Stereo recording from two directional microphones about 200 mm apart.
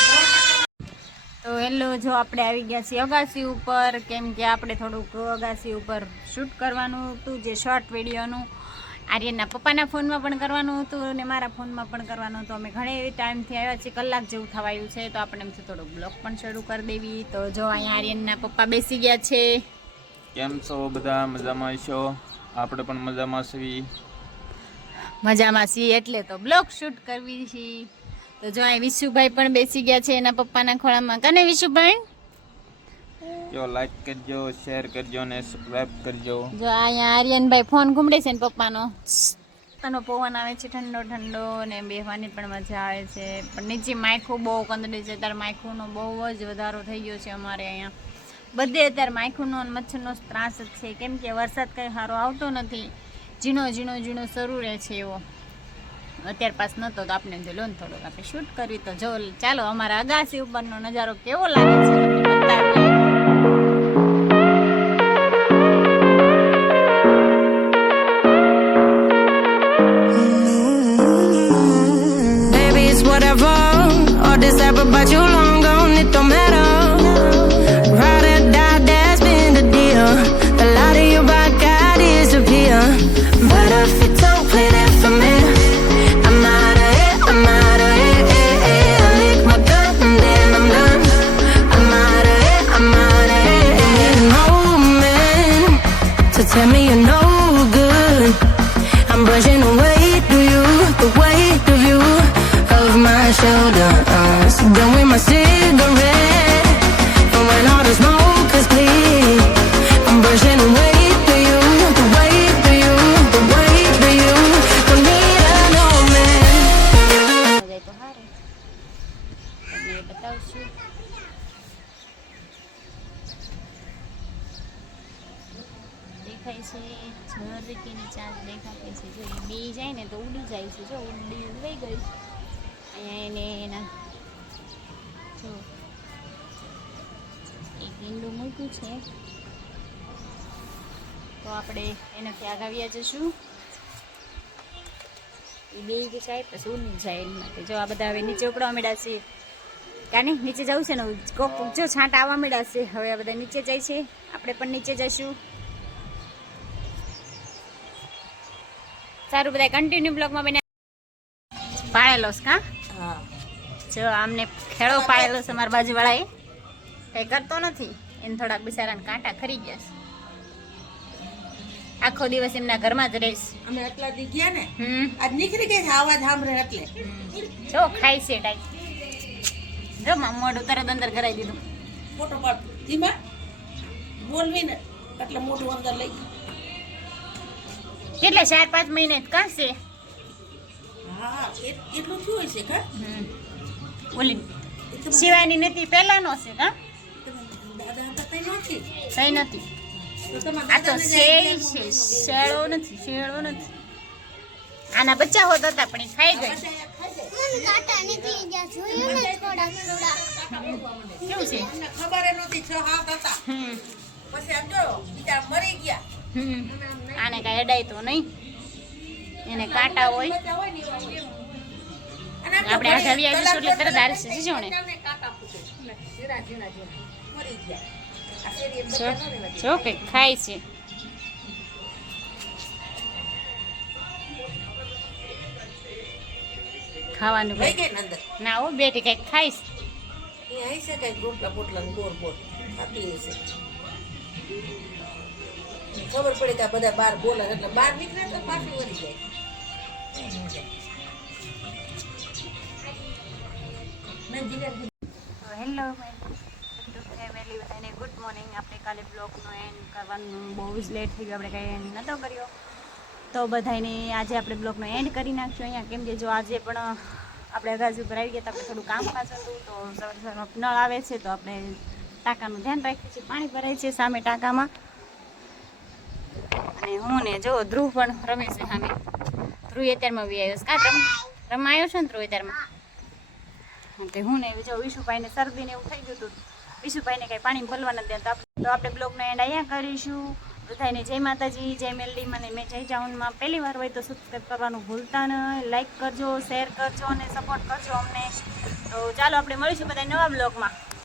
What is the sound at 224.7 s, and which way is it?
A woman's voice, 50° left (ahead or behind).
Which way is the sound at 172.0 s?
5° left (ahead or behind).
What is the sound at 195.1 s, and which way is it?
A woman's voice, 20° left (ahead or behind).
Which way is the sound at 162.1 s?
5° left (ahead or behind).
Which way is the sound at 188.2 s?
10° left (ahead or behind).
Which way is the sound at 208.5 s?
40° right (ahead or behind).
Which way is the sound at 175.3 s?
45° left (ahead or behind).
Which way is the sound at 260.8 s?
Centre (ahead or behind).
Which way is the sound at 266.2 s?
5° right (ahead or behind).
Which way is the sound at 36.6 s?
25° right (ahead or behind).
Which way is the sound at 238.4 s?
Centre (ahead or behind).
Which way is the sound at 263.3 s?
Centre (ahead or behind).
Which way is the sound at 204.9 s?
15° left (ahead or behind).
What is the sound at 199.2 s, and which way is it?
A woman's voice, 10° left (ahead or behind).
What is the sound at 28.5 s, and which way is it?
Speech, 60° right (ahead or behind).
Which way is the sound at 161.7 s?
5° left (ahead or behind).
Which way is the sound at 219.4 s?
Centre (ahead or behind).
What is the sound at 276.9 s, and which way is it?
Speech, centre (ahead or behind).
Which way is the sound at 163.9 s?
5° left (ahead or behind).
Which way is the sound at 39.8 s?
10° right (ahead or behind).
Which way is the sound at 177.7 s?
10° left (ahead or behind).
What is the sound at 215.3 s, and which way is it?
A woman's voice, 50° left (ahead or behind).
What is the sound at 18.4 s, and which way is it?
A woman's voice, 55° right (ahead or behind).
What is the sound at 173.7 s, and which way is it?
A woman's voice, 40° left (ahead or behind).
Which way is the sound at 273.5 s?
20° left (ahead or behind).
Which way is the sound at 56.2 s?
Centre (ahead or behind).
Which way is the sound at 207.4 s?
35° right (ahead or behind).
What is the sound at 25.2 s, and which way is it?
A woman's voice, 60° right (ahead or behind).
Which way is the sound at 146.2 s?
10° right (ahead or behind).